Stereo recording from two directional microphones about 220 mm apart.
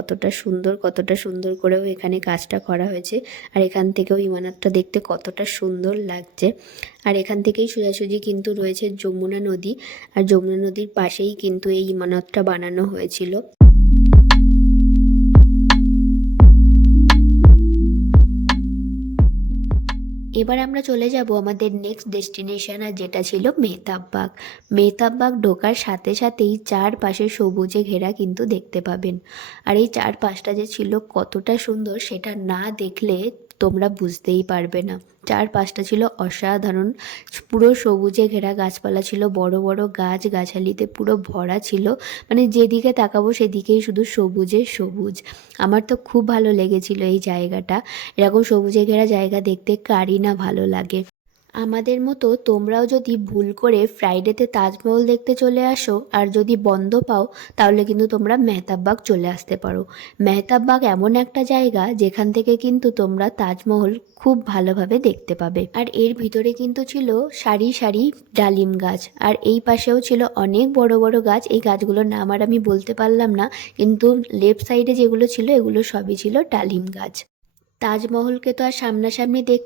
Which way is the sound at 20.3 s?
50° right (ahead or behind).